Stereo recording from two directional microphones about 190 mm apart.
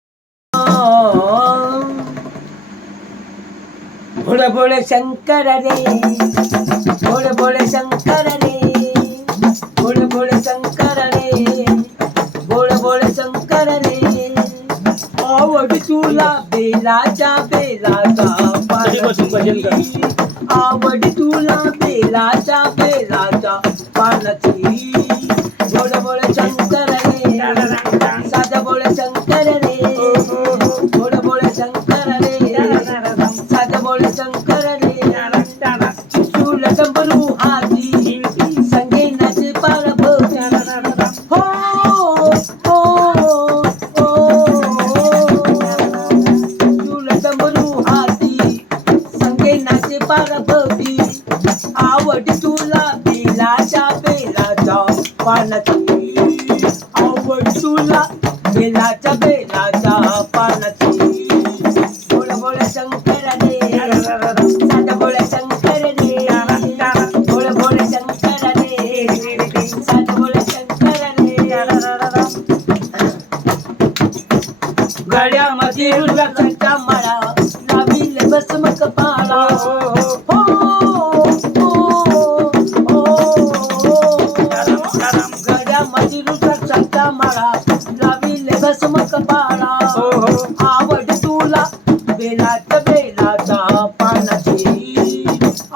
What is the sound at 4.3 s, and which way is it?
Speech, 10° right (ahead or behind).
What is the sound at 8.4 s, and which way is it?
Music, 5° right (ahead or behind).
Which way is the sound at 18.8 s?
25° right (ahead or behind).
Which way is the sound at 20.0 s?
5° right (ahead or behind).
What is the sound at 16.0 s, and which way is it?
Speech, 10° right (ahead or behind).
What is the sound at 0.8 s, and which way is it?
Music, 15° right (ahead or behind).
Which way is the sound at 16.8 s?
20° right (ahead or behind).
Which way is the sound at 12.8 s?
15° right (ahead or behind).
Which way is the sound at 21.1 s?
5° right (ahead or behind).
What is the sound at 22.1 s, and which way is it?
Music, 20° right (ahead or behind).